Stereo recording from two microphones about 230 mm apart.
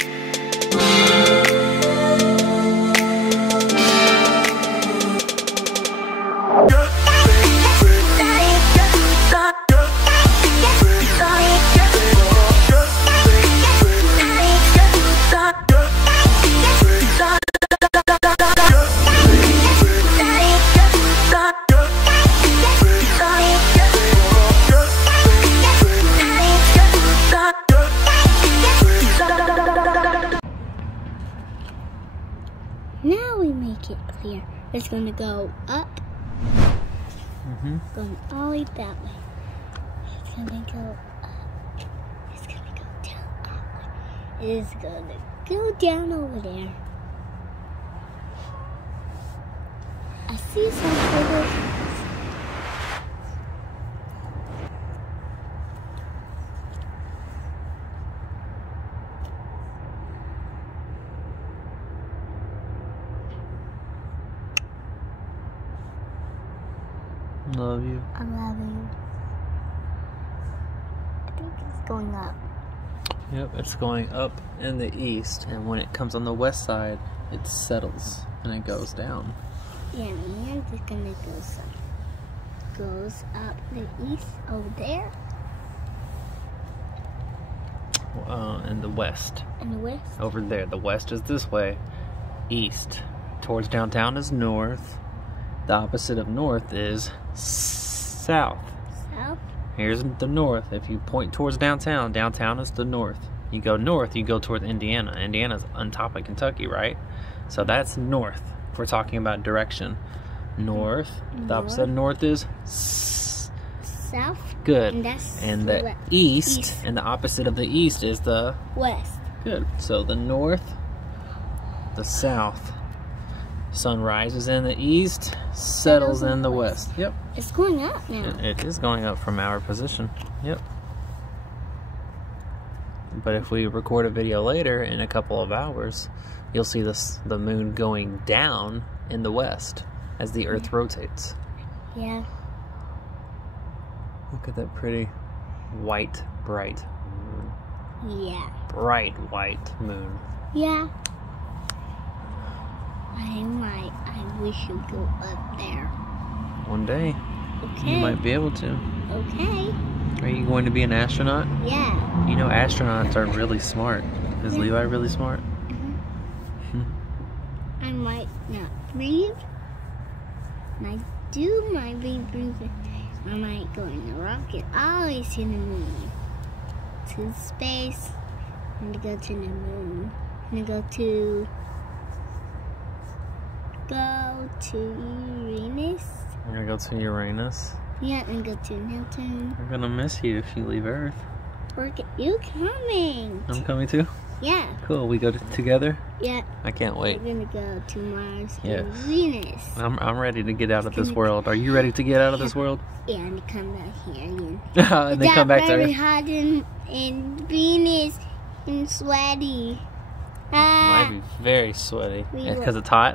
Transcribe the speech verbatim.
Now we make it clear. It's going to go up, mm-hmm. going all the way that way. It's going to go up. It's going to go down that way. It is going to go down over there. I see some figures. Love you. I love you. I think it's going up. Yep, it's going up in the east, and when it comes on the west side, it settles and it goes down. Yeah, and it's gonna go some. Goes up the east over there. Uh, in the west. In the west? Over there. The west is this way. East. Towards downtown is north. The opposite of north is south. South? Here's the north. If you point towards downtown, downtown is the north. You go north, you go toward Indiana. Indiana's on top of Kentucky, right? So that's north. If we're talking about direction. North. north. The opposite of north is s south. Good. And, that's and the west. East, east. And the opposite of the east is the west. Good. So the north, the south. Sun rises in the east, settles in the west. Yep. It's going up now. It, it is going up from our position. Yep. But if we record a video later in a couple of hours, you'll see this the moon going down in the west as the Earth rotates. Yeah. Look at that pretty white, bright moon. Yeah. Bright white moon. Yeah. I might. I wish you'd go up there. One day. Okay. You might be able to. Okay. Are you going to be an astronaut? Yeah. You know astronauts are really smart. Is yeah. Levi really smart? Mm-hmm. I might not breathe. I do might be breathing. I might go in the rocket always to the moon. To space. And to go to the moon. And to go to... Go to Uranus. We're gonna go to Uranus? Yeah, and go to Neptune. We're gonna miss you if you leave Earth. We're you coming? I'm coming too? Yeah. Cool. We go to, together? Yeah. I can't wait. We're gonna go to Mars yes. and Venus. I'm I'm ready to get out of this world. Are you ready to get out of this world? Yeah, and come back here again. and then come back to Earth. It's very hot in, in Venus and sweaty. Ah. Might be very sweaty because it's hot.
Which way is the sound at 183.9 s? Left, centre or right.
Right.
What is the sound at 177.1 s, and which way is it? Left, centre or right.
A woman's voice, right.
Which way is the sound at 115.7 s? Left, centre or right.
Centre.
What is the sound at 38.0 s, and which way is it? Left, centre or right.
Speech, right.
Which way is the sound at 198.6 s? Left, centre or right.
Centre.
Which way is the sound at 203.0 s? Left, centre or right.
Right.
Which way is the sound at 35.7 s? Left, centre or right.
Right.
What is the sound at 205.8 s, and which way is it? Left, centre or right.
Child singing, right.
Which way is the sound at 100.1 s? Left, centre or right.
Centre.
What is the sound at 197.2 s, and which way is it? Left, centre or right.
Child singing, right.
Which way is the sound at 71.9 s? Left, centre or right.
Centre.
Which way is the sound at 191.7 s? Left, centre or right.
Right.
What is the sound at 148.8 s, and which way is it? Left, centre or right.
Speech, centre.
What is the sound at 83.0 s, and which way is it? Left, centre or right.
Speech, right.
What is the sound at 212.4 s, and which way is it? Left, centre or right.
Speech, centre.